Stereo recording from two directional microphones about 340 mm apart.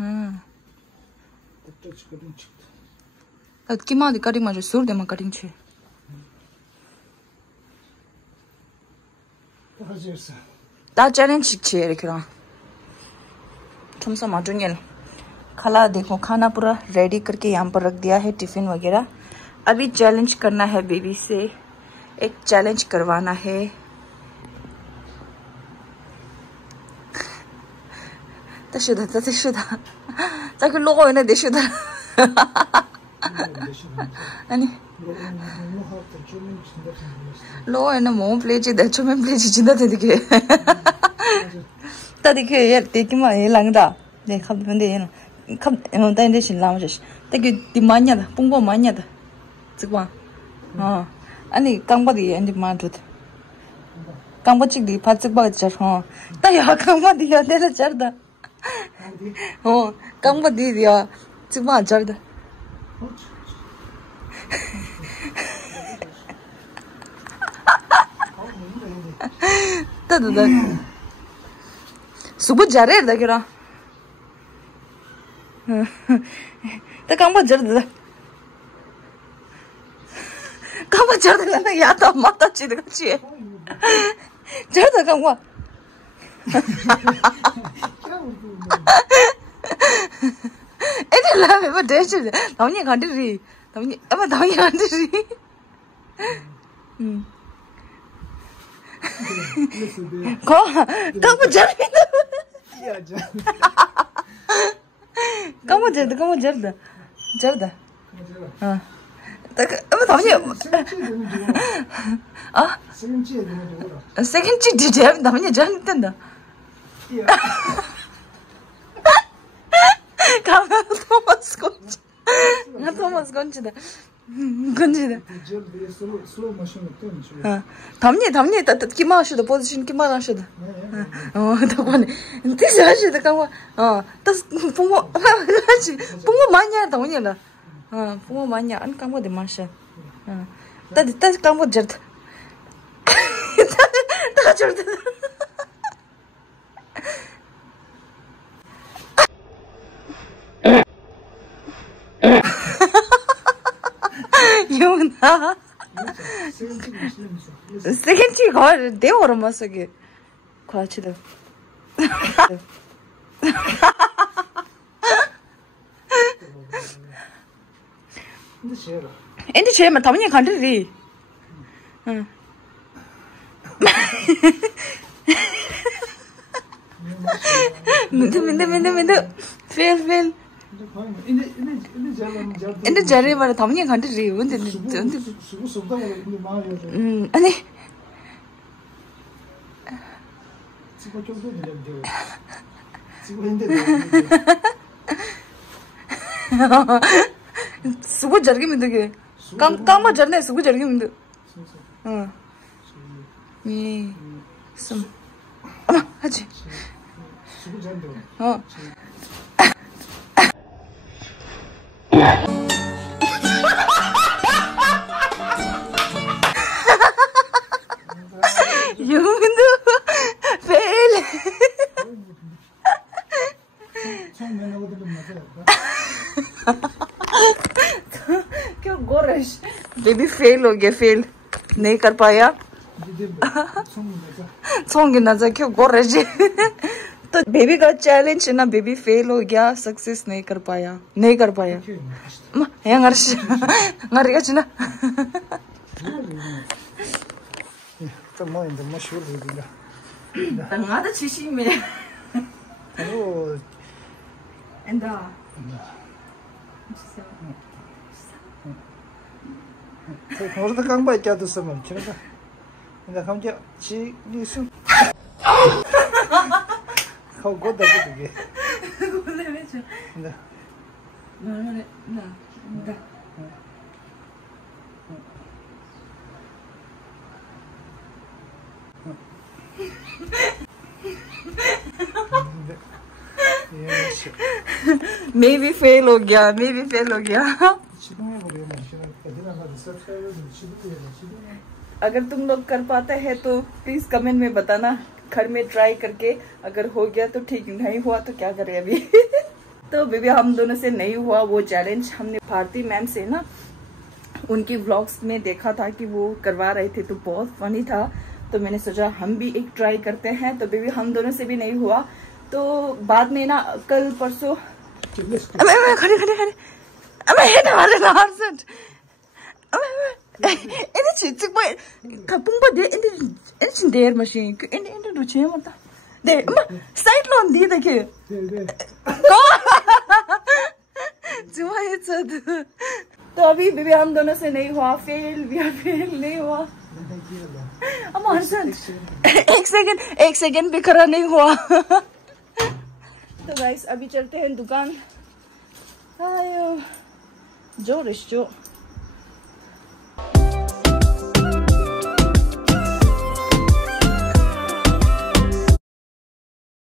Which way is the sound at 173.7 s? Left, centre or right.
Centre.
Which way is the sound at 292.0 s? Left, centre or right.
Centre.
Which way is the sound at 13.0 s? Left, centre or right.
Centre.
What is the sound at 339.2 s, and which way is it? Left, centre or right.
Speech, right.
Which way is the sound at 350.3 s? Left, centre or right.
Centre.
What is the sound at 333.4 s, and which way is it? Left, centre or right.
A woman's voice, centre.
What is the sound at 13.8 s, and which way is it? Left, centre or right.
A woman's voice, centre.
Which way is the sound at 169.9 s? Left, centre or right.
Centre.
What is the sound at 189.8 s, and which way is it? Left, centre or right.
Music, centre.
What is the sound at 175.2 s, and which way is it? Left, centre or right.
Chuckle, centre.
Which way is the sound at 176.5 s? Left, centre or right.
Centre.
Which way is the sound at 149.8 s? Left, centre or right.
Left.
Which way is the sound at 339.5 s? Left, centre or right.
Centre.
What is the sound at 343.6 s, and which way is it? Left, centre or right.
A woman's voice, centre.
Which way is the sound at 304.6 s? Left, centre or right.
Centre.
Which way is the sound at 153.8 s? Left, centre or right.
Centre.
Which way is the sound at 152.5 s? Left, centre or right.
Centre.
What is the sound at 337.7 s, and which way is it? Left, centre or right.
A woman's voice, centre.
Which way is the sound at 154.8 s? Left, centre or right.
Centre.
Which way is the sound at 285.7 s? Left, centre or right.
Centre.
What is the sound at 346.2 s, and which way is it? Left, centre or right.
A woman's voice, centre.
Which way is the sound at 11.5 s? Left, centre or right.
Centre.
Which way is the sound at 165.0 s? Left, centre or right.
Centre.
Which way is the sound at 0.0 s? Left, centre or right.
Centre.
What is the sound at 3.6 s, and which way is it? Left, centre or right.
A woman's voice, centre.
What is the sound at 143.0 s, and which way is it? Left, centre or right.
Cough, centre.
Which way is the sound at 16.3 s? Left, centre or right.
Centre.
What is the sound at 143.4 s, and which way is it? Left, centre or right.
Laughter, centre.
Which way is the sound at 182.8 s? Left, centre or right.
Centre.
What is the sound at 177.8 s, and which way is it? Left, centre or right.
Speech, centre.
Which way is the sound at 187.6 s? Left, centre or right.
Right.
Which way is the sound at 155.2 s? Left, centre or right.
Centre.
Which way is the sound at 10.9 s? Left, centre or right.
Centre.